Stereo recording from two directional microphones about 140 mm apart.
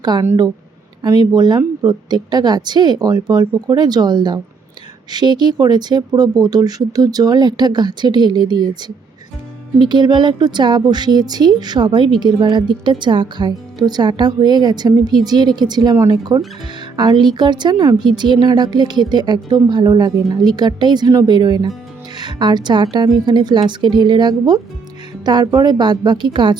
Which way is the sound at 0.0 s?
30° right (ahead or behind).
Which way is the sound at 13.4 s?
30° right (ahead or behind).